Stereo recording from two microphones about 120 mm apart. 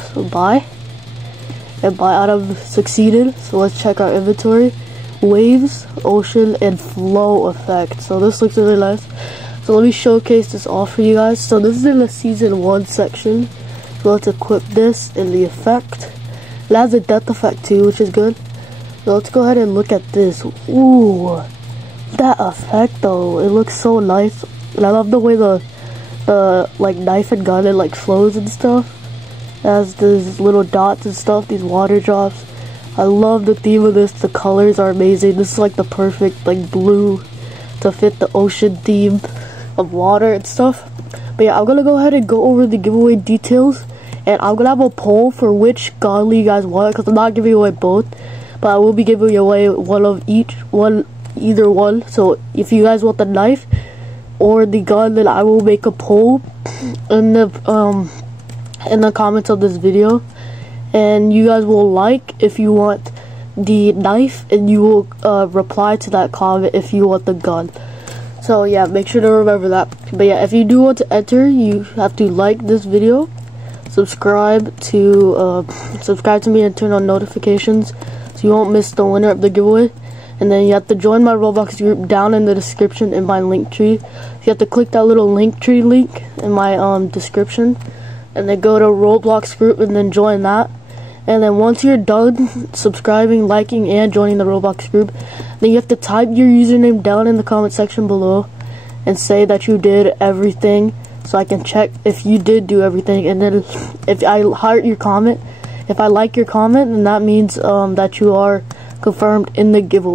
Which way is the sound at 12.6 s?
25° right (ahead or behind).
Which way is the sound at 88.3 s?
10° right (ahead or behind).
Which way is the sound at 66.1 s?
20° right (ahead or behind).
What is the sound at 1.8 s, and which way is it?
Speech, 15° right (ahead or behind).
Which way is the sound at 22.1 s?
20° right (ahead or behind).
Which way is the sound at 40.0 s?
20° right (ahead or behind).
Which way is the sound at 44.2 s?
20° right (ahead or behind).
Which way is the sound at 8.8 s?
10° right (ahead or behind).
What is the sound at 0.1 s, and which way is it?
Speech, 10° right (ahead or behind).